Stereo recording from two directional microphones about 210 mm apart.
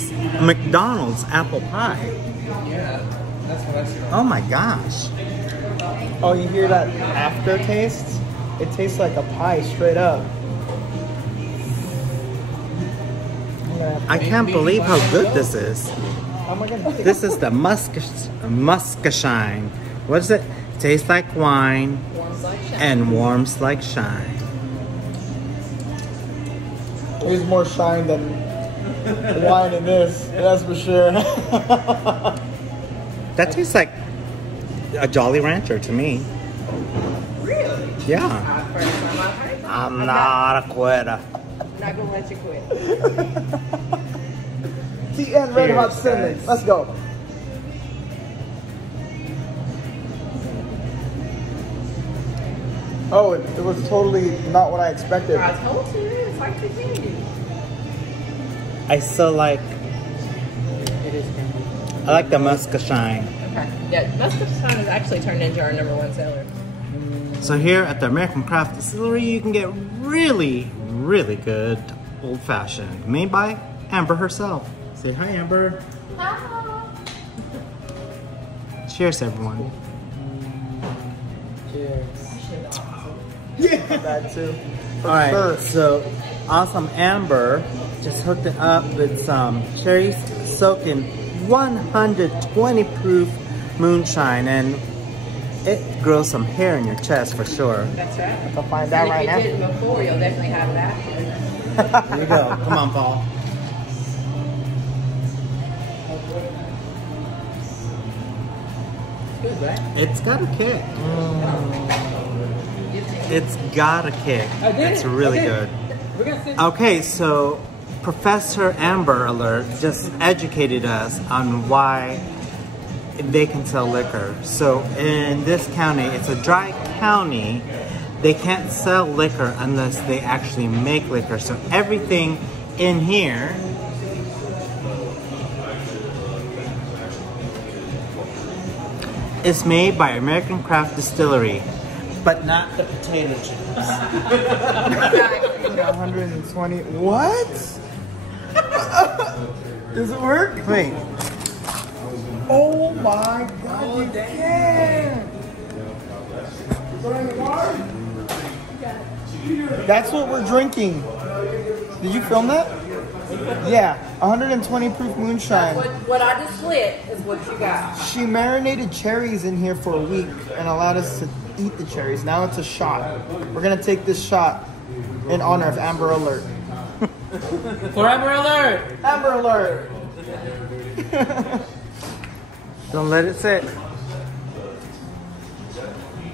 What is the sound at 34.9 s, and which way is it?
Speech, centre (ahead or behind).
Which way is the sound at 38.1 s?
Centre (ahead or behind).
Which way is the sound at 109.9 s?
25° right (ahead or behind).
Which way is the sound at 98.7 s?
20° left (ahead or behind).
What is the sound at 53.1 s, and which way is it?
A man's voice, 15° left (ahead or behind).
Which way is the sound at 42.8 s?
25° left (ahead or behind).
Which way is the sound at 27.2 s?
30° left (ahead or behind).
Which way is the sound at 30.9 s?
25° left (ahead or behind).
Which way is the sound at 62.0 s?
5° right (ahead or behind).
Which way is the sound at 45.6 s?
10° right (ahead or behind).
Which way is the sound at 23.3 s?
Centre (ahead or behind).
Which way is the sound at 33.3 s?
Centre (ahead or behind).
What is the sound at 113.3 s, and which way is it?
Speech, centre (ahead or behind).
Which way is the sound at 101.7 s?
10° left (ahead or behind).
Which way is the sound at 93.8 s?
5° right (ahead or behind).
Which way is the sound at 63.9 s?
50° left (ahead or behind).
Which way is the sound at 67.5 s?
Centre (ahead or behind).